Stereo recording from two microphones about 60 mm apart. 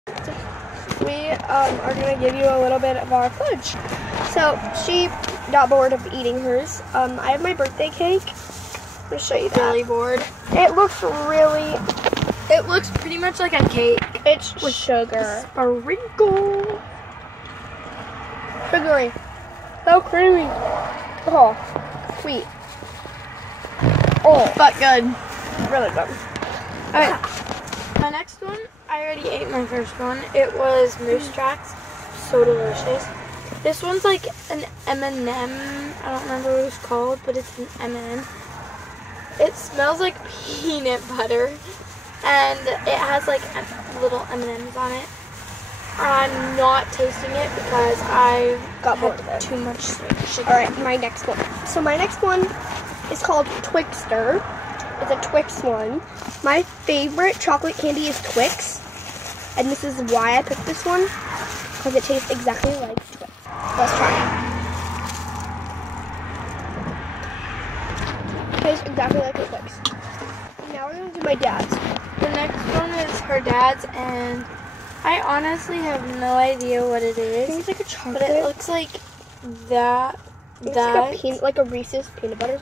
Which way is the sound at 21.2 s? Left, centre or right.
Left.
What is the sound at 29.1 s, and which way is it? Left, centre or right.
Speech, centre.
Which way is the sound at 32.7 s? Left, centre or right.
Centre.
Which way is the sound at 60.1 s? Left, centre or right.
Centre.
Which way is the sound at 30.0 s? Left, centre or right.
Centre.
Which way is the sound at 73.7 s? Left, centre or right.
Centre.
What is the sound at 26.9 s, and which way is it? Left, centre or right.
Speech, left.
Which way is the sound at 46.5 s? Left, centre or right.
Centre.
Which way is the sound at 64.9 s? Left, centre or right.
Centre.